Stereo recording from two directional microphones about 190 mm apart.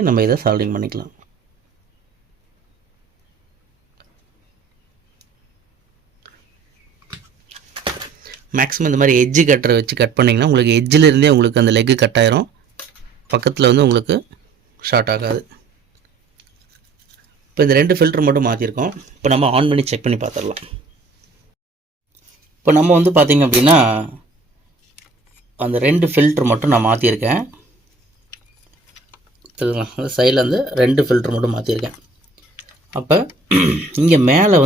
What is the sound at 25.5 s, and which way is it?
Speech, 10° right (ahead or behind).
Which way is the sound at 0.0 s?
50° right (ahead or behind).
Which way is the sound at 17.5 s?
50° right (ahead or behind).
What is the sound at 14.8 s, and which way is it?
Speech, 55° right (ahead or behind).